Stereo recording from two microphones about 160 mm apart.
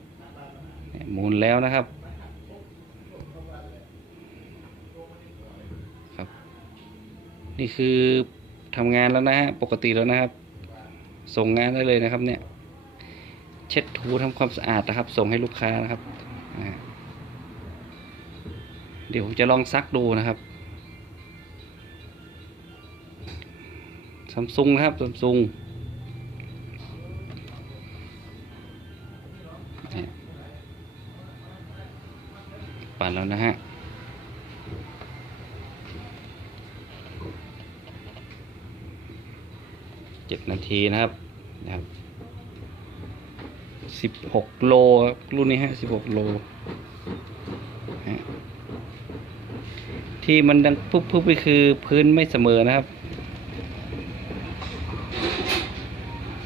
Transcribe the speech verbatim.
หมุนแล้วนะครับครับนี่คือทำงานแล้วนะฮะปกติแล้วนะครับส่งงานได้เลยนะครับเนี่ยเช็ดถูทำความสะอาดนะครับส่งให้ลูกค้านะครับเดี๋ยวผมจะลองซักดูนะครับซัมซุงนะครับซัมซุงปั่นแล้วนะฮะเจ็ดนาทีนะครับนะครับสิบหกโลรุ่นนี้ฮะสิบหกโลฮะที่มันดังปุ๊บปุ๊บไปคือพื้นไม่เสมอนะครับ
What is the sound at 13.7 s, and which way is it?
Speech, 40° right (ahead or behind).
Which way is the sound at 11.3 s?
40° right (ahead or behind).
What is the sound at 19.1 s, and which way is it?
Speech, 40° right (ahead or behind).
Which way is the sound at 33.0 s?
40° right (ahead or behind).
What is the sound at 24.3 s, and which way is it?
Speech, 30° right (ahead or behind).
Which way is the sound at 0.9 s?
45° right (ahead or behind).